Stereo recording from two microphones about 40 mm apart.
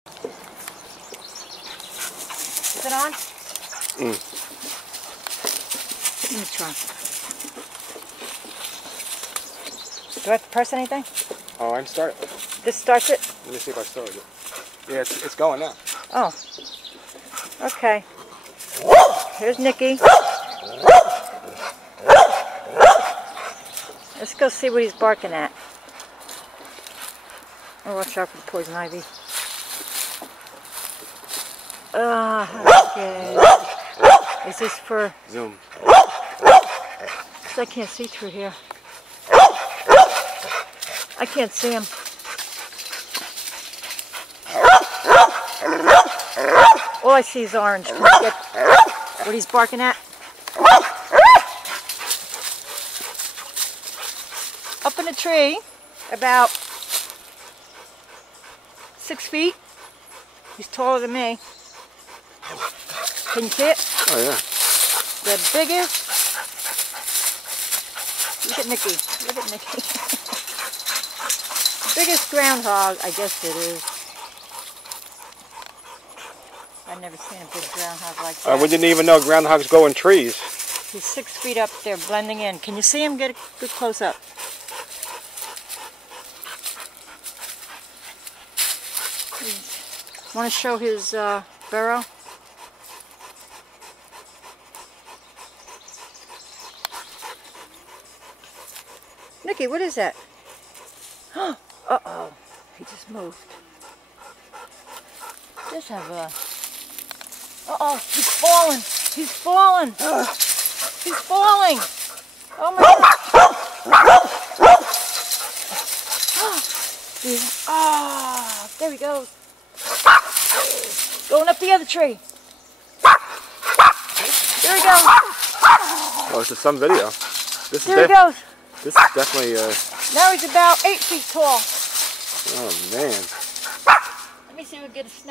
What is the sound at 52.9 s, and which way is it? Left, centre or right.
Dog, centre.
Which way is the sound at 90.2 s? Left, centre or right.
Centre.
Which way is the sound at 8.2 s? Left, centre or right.
Centre.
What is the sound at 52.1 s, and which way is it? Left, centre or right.
Dog, centre.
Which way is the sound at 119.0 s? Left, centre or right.
Centre.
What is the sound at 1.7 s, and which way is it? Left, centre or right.
Dog, centre.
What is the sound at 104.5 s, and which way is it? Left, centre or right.
Pant, centre.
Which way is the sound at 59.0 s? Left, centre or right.
Right.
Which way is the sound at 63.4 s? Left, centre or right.
Centre.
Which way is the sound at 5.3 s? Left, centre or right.
Centre.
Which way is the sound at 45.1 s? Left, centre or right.
Centre.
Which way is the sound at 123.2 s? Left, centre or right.
Centre.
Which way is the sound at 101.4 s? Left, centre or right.
Centre.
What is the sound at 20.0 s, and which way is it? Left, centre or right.
Dog, centre.